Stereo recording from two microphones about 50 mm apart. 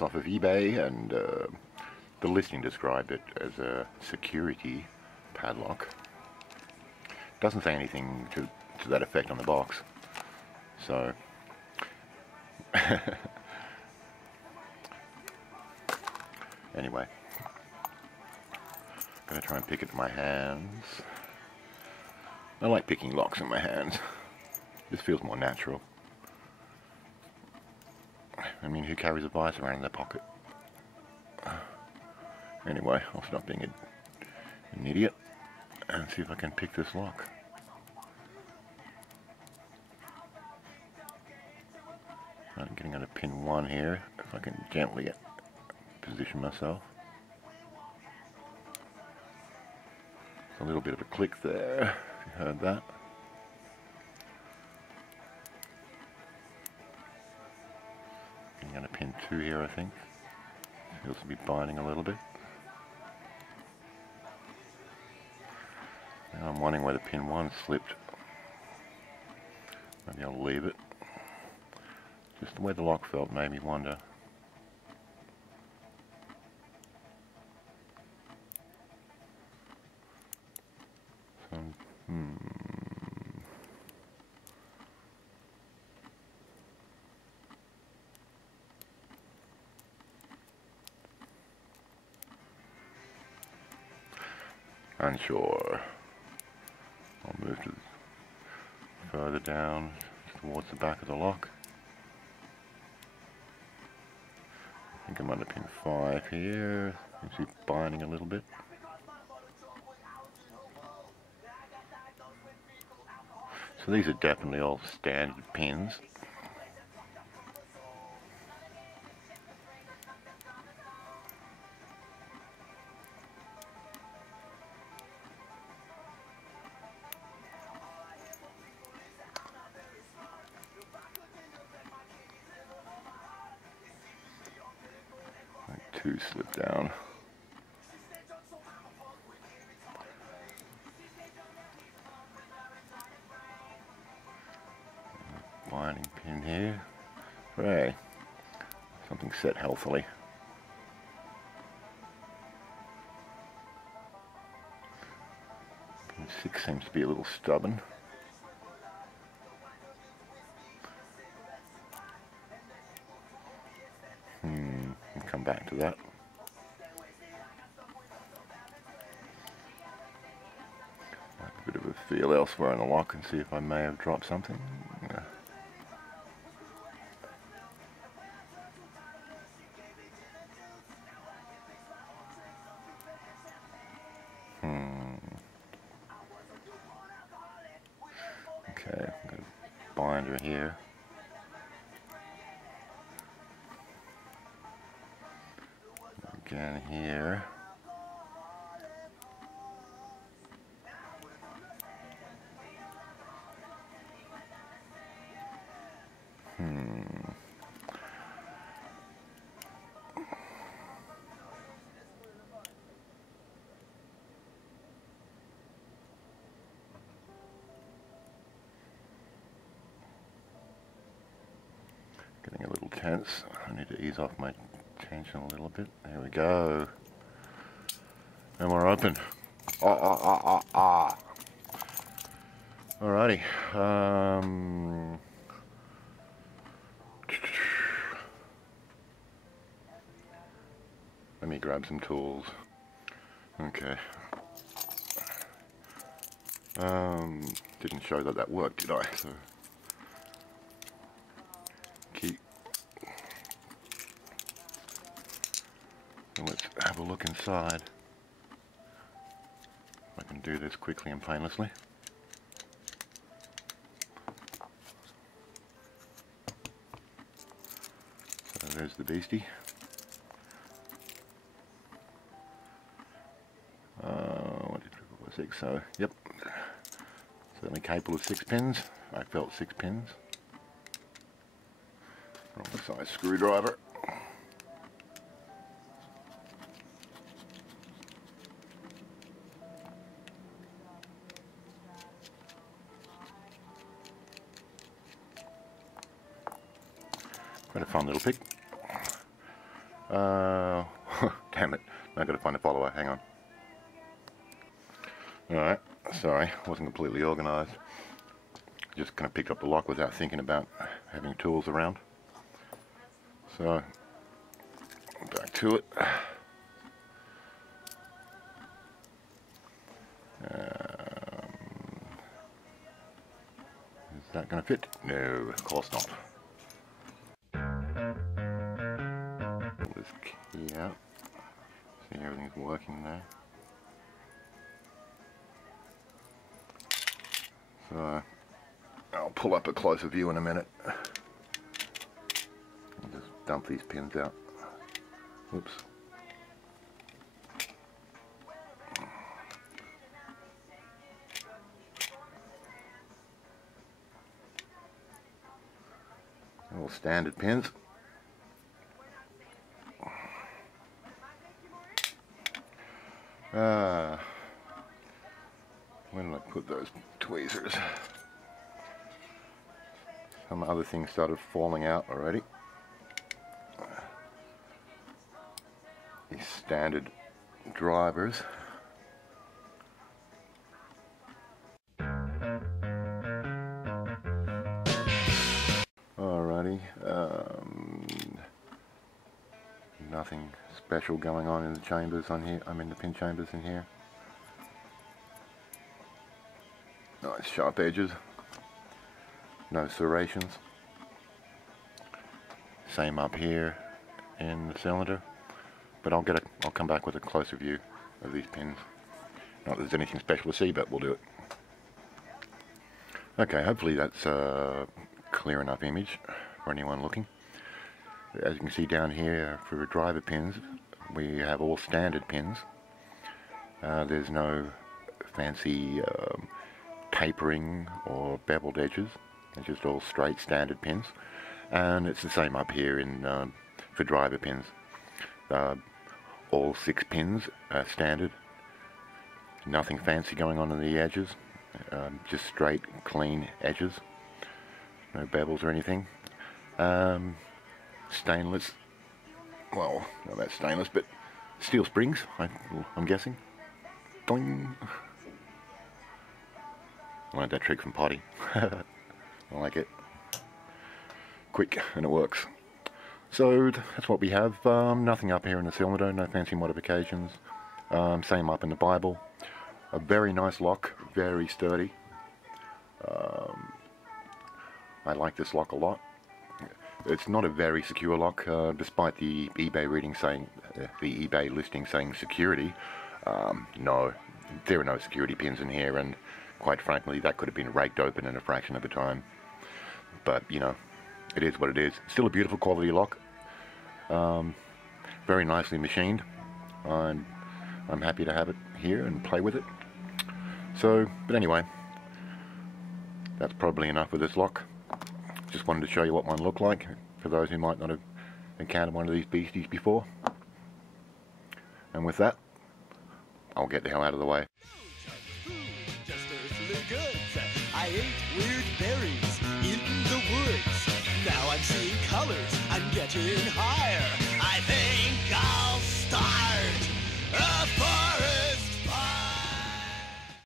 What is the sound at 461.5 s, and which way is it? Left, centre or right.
Speech, right.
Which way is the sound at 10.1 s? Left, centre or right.
Centre.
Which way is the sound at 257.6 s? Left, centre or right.
Centre.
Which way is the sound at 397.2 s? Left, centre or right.
Centre.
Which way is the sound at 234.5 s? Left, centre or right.
Centre.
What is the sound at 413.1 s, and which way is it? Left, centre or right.
Speech, centre.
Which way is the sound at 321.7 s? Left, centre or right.
Centre.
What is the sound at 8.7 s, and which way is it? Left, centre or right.
Speech, right.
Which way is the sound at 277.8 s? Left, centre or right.
Right.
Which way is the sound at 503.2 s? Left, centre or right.
Right.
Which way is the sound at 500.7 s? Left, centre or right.
Right.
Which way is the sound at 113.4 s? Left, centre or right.
Right.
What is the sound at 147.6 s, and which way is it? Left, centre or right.
Music, right.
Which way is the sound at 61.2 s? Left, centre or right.
Right.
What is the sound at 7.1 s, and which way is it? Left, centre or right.
Speech, centre.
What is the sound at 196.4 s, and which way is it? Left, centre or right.
Speech, right.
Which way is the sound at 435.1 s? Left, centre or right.
Right.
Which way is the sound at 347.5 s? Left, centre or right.
Centre.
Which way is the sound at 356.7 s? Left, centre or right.
Centre.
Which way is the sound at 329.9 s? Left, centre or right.
Centre.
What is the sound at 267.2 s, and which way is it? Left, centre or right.
Keys jangling, centre.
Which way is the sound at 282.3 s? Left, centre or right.
Centre.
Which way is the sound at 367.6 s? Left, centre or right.
Centre.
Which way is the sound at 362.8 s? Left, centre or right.
Centre.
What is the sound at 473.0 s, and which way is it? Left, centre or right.
Speech, centre.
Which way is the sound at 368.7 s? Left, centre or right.
Centre.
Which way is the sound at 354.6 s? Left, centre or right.
Centre.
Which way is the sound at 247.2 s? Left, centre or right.
Centre.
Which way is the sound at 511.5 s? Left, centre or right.
Centre.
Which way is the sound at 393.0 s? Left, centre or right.
Centre.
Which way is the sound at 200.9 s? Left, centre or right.
Centre.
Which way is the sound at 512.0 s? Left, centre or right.
Centre.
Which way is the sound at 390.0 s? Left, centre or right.
Centre.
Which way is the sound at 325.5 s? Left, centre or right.
Centre.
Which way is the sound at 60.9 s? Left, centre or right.
Centre.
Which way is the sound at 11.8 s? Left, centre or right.
Right.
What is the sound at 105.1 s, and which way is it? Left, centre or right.
Speech, right.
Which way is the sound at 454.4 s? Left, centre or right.
Centre.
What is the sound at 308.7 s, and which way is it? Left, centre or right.
Speech, right.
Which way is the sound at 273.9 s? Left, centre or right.
Right.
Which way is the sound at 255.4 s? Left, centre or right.
Centre.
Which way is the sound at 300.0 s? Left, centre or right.
Centre.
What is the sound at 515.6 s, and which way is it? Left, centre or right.
Music, centre.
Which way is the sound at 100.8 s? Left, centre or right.
Right.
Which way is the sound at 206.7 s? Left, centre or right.
Centre.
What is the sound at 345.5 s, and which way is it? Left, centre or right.
Speech, centre.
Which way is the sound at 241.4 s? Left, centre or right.
Centre.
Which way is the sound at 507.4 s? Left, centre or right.
Right.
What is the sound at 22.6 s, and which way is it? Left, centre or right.
Speech, right.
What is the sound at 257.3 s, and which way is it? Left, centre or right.
Speech, right.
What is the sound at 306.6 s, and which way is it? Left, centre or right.
Speech, centre.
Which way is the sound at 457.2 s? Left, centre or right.
Right.